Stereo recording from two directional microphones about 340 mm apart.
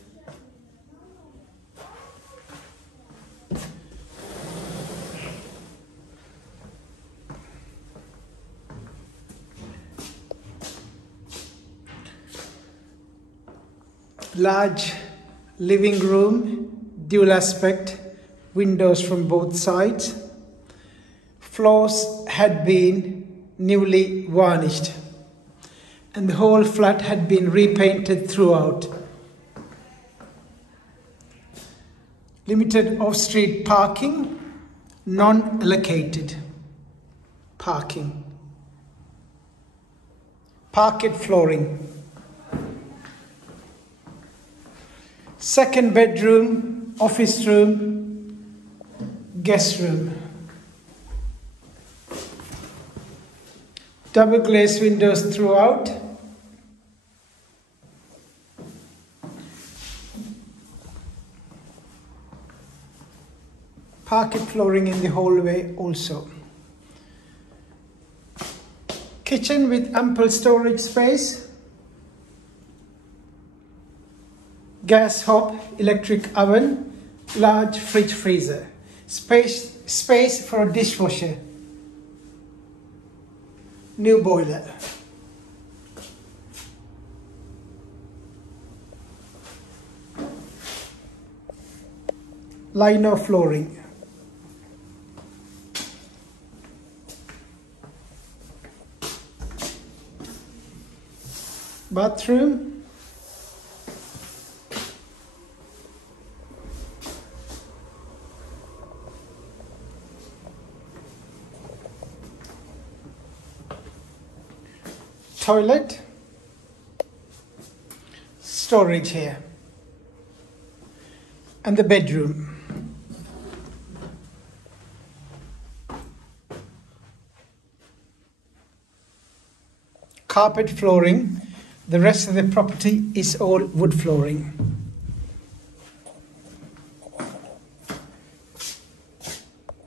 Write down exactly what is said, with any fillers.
Large living room, dual aspect, windows from both sides. Floors had been newly varnished and the whole flat had been repainted throughout. Limited off-street parking, non-allocated parking. Parquet flooring. Second bedroom, office room, guest room. Double glazed windows throughout. Parquet flooring in the hallway also. Kitchen with ample storage space. Gas hob, electric oven, large fridge freezer. Space, space for a dishwasher. New boiler. Lino flooring. Bathroom. Toilet, storage here, and the bedroom. Carpet flooring, the rest of the property is all wood flooring.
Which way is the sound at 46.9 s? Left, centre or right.
Centre.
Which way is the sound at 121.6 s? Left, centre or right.
Centre.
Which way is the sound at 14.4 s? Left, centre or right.
Centre.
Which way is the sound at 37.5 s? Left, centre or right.
Centre.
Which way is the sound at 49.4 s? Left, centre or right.
Centre.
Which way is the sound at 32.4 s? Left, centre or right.
Centre.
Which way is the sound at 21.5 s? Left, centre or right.
Centre.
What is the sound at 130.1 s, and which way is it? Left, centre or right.
A man's voice, centre.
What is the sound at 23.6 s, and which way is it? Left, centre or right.
A man's voice, centre.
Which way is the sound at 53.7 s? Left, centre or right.
Centre.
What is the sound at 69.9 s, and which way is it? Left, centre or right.
A woman's voice, centre.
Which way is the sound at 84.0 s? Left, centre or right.
Centre.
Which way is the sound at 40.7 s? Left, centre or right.
Centre.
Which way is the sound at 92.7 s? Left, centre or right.
Centre.